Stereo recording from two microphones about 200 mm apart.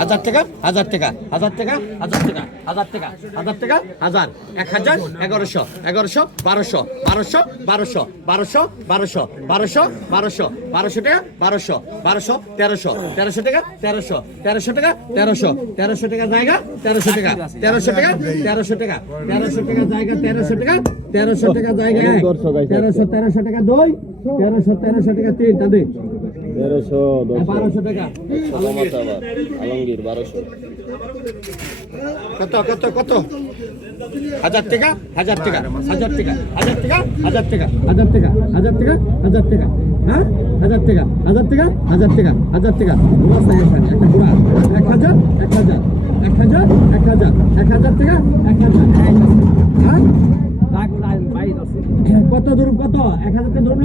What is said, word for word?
হাজার টাকা হাজার টাকা হাজার টাকা হাজার টাকা হাজার টাকা হাজার টাকা হাজার এক হাজার এগারোশো এগারোশো বারোশো বারোশো বারোশো বারোশো বারোশো বারোশো বারোশো বারোশো টাকা বারোশো বারোশো তেরোশো তেরোশো টাকা তেরোশো তেরোশো টাকা তেরোশো তেরোশো টাকা জায়গা তেরোশো টাকা তেরোশো টাকা তেরোশো টাকা তেরোশো টাকা জায়গা তেরোশো টাকা তেরোশো টাকা জায়গা তেরোশো তেরোশো টাকা দুই তেরোশো তেরোশো টাকা তিন তাদের তেরোশো বারোশো টাকা আলমগীর বারোশো কত কত কত হাজার টাকা হাজার টাকা হাজার টাকা হাজার টাকা হাজার টাকা হাজার টাকা হাজার টাকা হাজার টাকা হ্যাঁ হাজার টাকা হাজার টাকা হাজার টাকা হাজার টাকা একটা পুরা এক হাজার এক হাজার এক হাজার এক হাজার এক হাজার টাকা এক হাজার হ্যাঁ কত দূর কত এক হাজার টাকা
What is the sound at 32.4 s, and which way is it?
Speech, 55° left (ahead or behind).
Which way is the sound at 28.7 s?
25° right (ahead or behind).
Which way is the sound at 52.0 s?
60° left (ahead or behind).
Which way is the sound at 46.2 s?
60° left (ahead or behind).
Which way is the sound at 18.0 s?
55° left (ahead or behind).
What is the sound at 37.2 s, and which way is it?
Speech, 50° left (ahead or behind).